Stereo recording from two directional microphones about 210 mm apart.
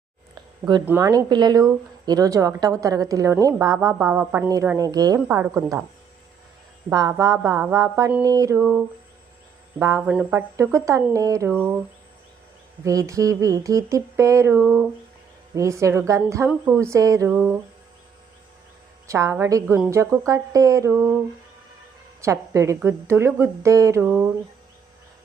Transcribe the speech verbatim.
Good morning పిల్లలు. ఈరోజు ఒకటవ తరగతిలోని బావా బావా పన్నీరు అనే గేయం పాడుకుందాం. బావా బావా పన్నీరు బావను పట్టుకు తన్నేరు, వీధి వీధి తిప్పేరు, వీసెడు గంధం పూసేరు, చావడి గుంజకు కట్టేరు, చప్పిడి గుద్దులు గుద్దేరు,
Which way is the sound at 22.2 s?
15° right (ahead or behind).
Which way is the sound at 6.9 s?
15° right (ahead or behind).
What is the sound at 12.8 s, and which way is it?
Speech, 15° right (ahead or behind).